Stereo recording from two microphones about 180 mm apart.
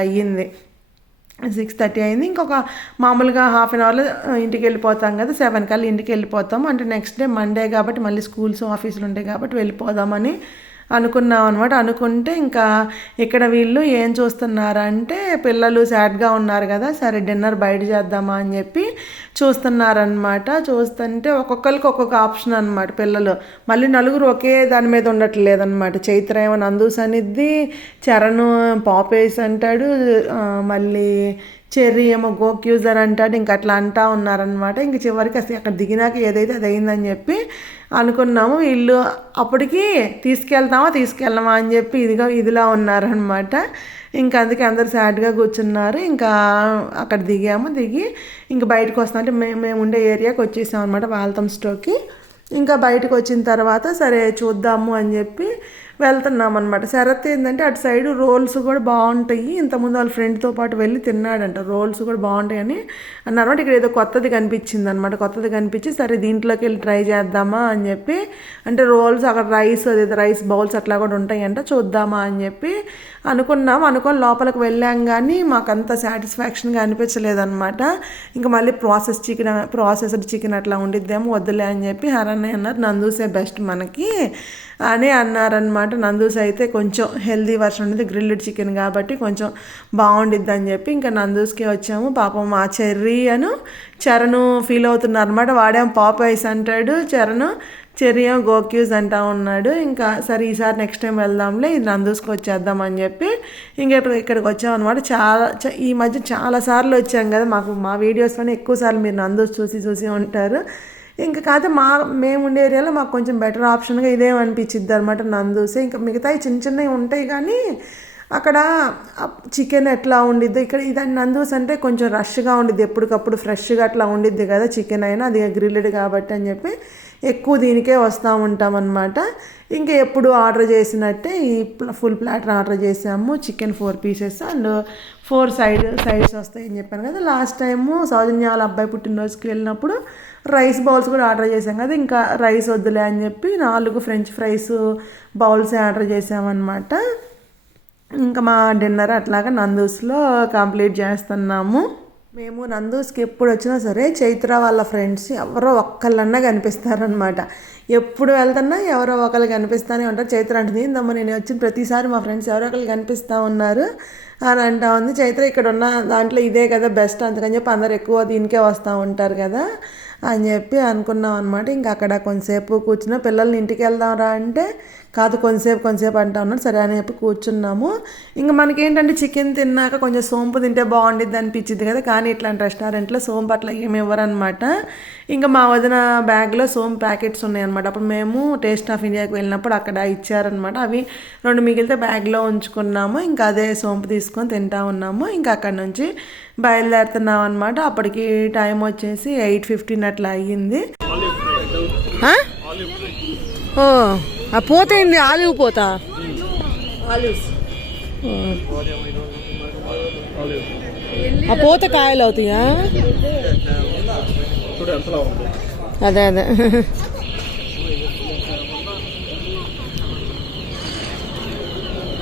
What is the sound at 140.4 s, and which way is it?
A woman's voice, 20° right (ahead or behind).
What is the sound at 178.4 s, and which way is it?
A woman's voice, 15° right (ahead or behind).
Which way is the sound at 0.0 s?
5° right (ahead or behind).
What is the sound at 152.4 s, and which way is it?
A woman's voice, 20° right (ahead or behind).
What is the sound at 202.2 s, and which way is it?
Speech, 5° left (ahead or behind).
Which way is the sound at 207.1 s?
35° left (ahead or behind).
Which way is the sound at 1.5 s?
5° right (ahead or behind).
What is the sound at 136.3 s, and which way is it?
A woman's voice, 20° right (ahead or behind).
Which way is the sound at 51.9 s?
20° right (ahead or behind).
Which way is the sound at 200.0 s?
10° right (ahead or behind).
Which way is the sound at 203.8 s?
15° left (ahead or behind).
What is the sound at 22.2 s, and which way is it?
Speech, 5° right (ahead or behind).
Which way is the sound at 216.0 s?
25° left (ahead or behind).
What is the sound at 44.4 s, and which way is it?
A woman's voice, 10° right (ahead or behind).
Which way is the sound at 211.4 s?
40° left (ahead or behind).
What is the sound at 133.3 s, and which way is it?
A woman's voice, 5° right (ahead or behind).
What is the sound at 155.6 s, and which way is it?
A woman's voice, 20° right (ahead or behind).